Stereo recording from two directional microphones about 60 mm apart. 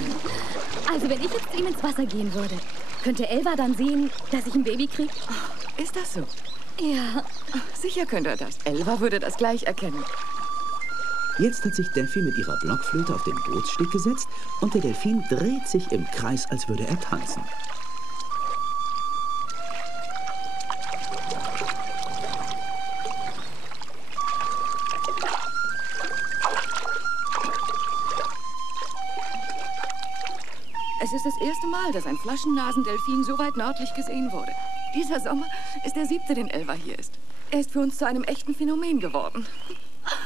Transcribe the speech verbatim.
Also, wenn ich jetzt ihm ins Wasser gehen würde, könnte Elva dann sehen, dass ich ein Baby kriege? Oh, ist das so? Ja. Oh, sicher könnte er das. Elva würde das gleich erkennen. Jetzt hat sich Daffy mit ihrer Blockflöte auf den Bootssteg gesetzt und der Delfin dreht sich im Kreis, als würde er tanzen. Es ist das erste Mal, dass ein Flaschennasendelfin so weit nördlich gesehen wurde. Dieser Sommer ist der siebte, den Elva hier ist. Er ist für uns zu einem echten Phänomen geworden.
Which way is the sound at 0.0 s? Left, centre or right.
Centre.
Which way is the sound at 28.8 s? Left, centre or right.
Left.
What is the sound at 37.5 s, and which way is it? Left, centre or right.
A woman's voice, left.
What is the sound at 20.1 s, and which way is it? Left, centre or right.
Boat, centre.